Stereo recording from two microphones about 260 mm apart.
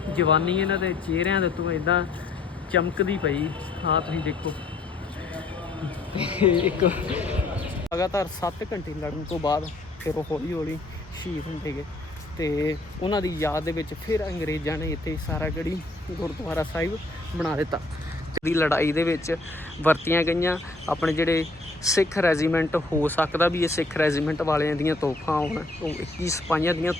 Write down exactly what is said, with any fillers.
ਜਵਾਨੀ ਇਹਨਾਂ ਦੇ ਚਿਹਰਿਆਂ ਦੇ ਉੱਤੋਂ ਇੱਦਾਂ ਚਮਕਦੀ ਪਈ। ਹਾਂ ਤੁਸੀਂ ਦੇਖੋ ਇੱਕ ਲਗਾਤਾਰ ਸੱਤ ਘੰਟੇ ਲੜਨ ਤੋਂ ਬਾਅਦ ਫਿਰ ਉਹ ਹੌਲੀ ਹੌਲੀ ਸ਼ਹੀਦ ਹੁੰਦੇ ਗਏ ਅਤੇ ਉਹਨਾਂ ਦੀ ਯਾਦ ਦੇ ਵਿੱਚ ਫਿਰ ਅੰਗਰੇਜ਼ਾਂ ਨੇ ਇੱਥੇ ਸਾਰਾਗੜ੍ਹੀ ਗੁਰਦੁਆਰਾ ਸਾਹਿਬ ਬਣਾ ਦਿੱਤਾ। ਦੀ ਲੜਾਈ ਦੇ ਵਿੱਚ ਵਰਤੀਆਂ ਗਈਆਂ ਆਪਣੇ ਜਿਹੜੇ ਸਿੱਖ ਰੈਜੀਮੈਂਟ, ਹੋ ਸਕਦਾ ਵੀ ਇਹ ਸਿੱਖ ਰੈਜੀਮੈਂਟ ਵਾਲਿਆਂ ਦੀਆਂ ਤੋਪਾਂ ਹੋਣ, ਉਹ ਇੱਕੀ ਸਿਪਾਹੀਆਂ ਦੀਆਂ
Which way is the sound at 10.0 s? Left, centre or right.
Centre.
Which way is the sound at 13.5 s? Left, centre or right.
Centre.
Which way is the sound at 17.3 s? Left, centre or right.
Centre.